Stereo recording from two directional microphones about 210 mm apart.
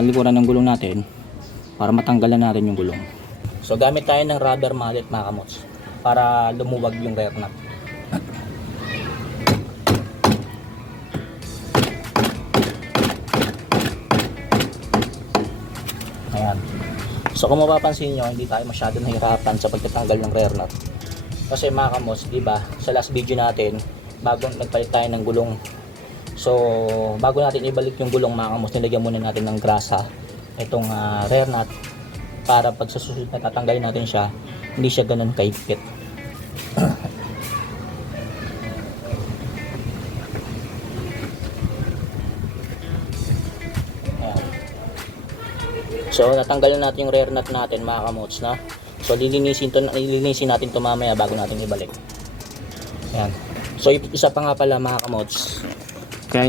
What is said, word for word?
likuran ng gulong natin para matanggalan natin yung gulong. So gamit tayo ng rubber mallet mga kamots para lumuwag yung rear nut. Ayan. So kung mapapansin nyo, hindi tayo masyado nahirapan sa pagtatanggal ng rear nut. Kasi mga kamots, diba, sa last video natin, bago nagpalit tayo ng gulong, so bago natin ibalik yung gulong mga kamots, nilagyan muna natin ng grasa itong uh, rear nut para pag sa susunod na tatanggalin natin siya, hindi siya ganun kaigpit. So natanggalan natin yung rear nut natin mga kamots na. So lilinisin to, lilinisin natin to mamaya bago natin ibalik. Ayan. So isa pa nga pala mga kamots, kaya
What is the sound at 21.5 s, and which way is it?
Speech, 25° left (ahead or behind).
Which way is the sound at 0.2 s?
25° left (ahead or behind).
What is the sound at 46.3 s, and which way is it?
Speech, 20° left (ahead or behind).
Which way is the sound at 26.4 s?
20° left (ahead or behind).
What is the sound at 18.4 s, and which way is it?
Speech, 15° left (ahead or behind).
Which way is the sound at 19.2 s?
25° left (ahead or behind).